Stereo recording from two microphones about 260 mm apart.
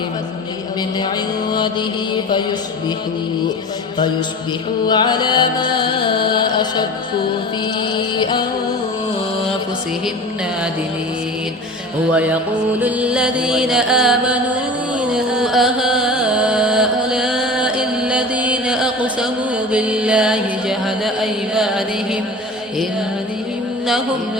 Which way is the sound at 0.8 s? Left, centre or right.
Centre.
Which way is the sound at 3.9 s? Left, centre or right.
Centre.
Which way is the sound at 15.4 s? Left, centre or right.
Centre.